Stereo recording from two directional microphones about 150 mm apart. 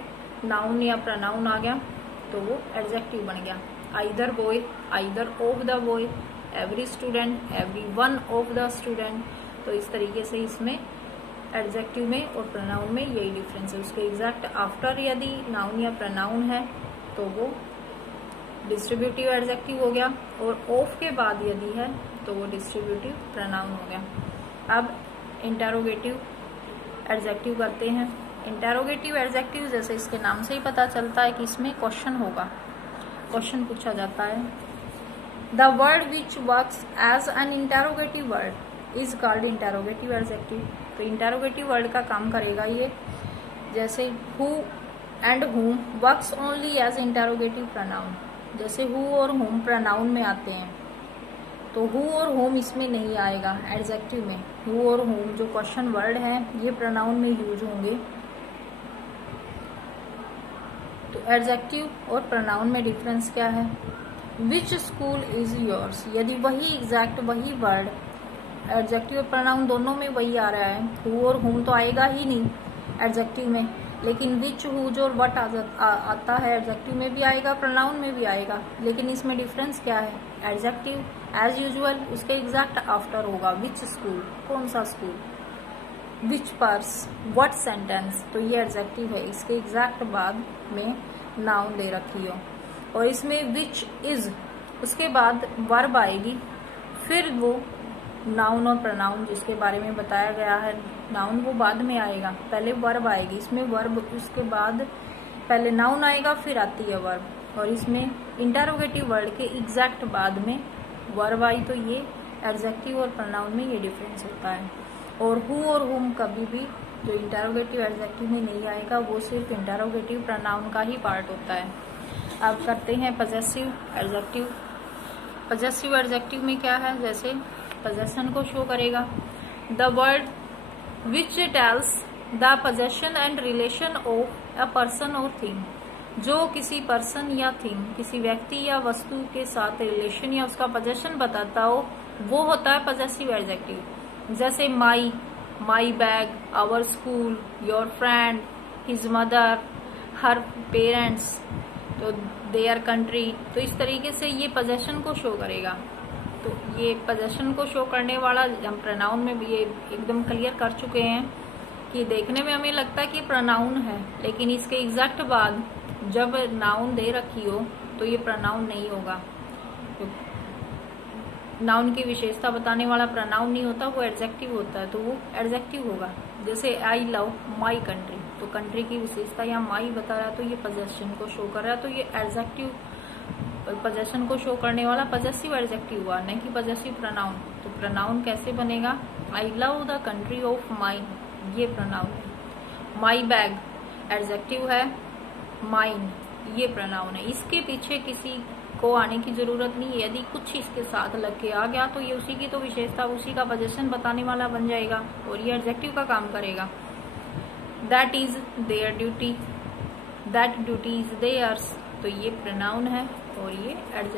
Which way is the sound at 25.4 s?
10° right (ahead or behind).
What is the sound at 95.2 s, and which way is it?
A woman's voice, 15° right (ahead or behind).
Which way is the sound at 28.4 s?
15° right (ahead or behind).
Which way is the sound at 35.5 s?
20° right (ahead or behind).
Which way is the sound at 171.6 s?
10° right (ahead or behind).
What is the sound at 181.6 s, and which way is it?
A woman's voice, 10° right (ahead or behind).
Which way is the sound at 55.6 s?
15° right (ahead or behind).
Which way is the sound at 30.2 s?
5° right (ahead or behind).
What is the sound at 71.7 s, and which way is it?
A woman's voice, 20° right (ahead or behind).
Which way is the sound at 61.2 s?
25° right (ahead or behind).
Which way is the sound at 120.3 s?
10° right (ahead or behind).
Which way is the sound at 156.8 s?
10° right (ahead or behind).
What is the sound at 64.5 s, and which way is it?
A woman's voice, 25° right (ahead or behind).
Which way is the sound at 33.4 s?
10° right (ahead or behind).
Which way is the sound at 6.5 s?
15° right (ahead or behind).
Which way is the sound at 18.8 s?
15° right (ahead or behind).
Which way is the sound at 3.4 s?
15° right (ahead or behind).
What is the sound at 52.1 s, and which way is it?
A woman's voice, 25° right (ahead or behind).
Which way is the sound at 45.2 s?
25° right (ahead or behind).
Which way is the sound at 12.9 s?
15° right (ahead or behind).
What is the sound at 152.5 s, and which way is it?
A woman's voice, 5° right (ahead or behind).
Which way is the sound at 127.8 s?
15° right (ahead or behind).